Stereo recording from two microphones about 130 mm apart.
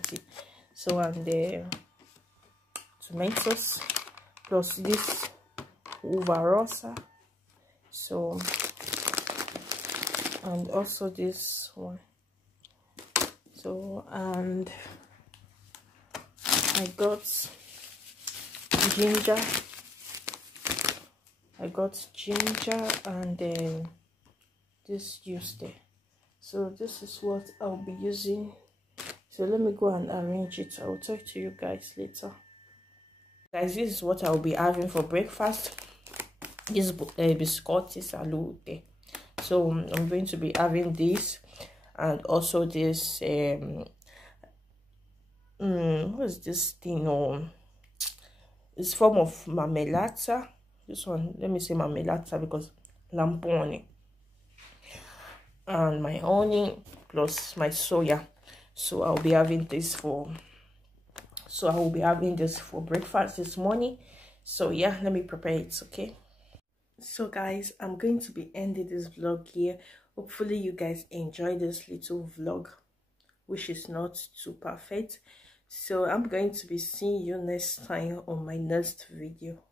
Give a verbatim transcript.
So and the tomatoes plus this uva rosa, so and also this one. So and I got ginger. I got ginger and then this juice there. So this is what I'll be using. So let me go and arrange it. I'll talk to you guys later. Guys, this is what I'll be having for breakfast. This uh, biscotti salute. So um, I'm going to be having this and also this um mm, what is this thing? Oh, it's form of marmelata. This one, let me say marmelata because lampone, and my honey plus my soya. So I'll be having this for so I will be having this for breakfast this morning. So yeah, let me prepare it. Okay, so guys, I'm going to be ending this vlog here. Hopefully you guys enjoy this little vlog, which is not too perfect. So I'm going to be seeing you next time on my next video.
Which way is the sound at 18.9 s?
15° right (ahead or behind).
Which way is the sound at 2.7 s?
15° right (ahead or behind).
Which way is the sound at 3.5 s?
20° right (ahead or behind).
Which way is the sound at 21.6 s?
5° right (ahead or behind).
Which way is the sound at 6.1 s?
20° right (ahead or behind).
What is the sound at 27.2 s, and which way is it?
Speech, 15° left (ahead or behind).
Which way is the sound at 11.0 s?
15° right (ahead or behind).